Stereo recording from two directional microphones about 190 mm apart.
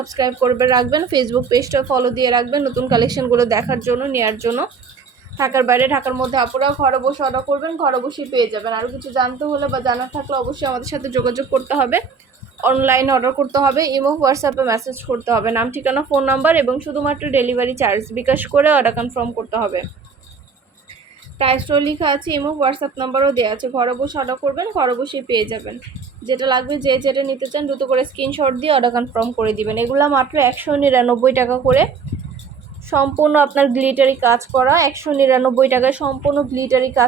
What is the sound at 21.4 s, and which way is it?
A woman's voice, 30° right (ahead or behind).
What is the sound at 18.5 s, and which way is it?
A woman's voice, 10° right (ahead or behind).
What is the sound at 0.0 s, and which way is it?
A woman's voice, 20° right (ahead or behind).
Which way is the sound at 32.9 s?
10° right (ahead or behind).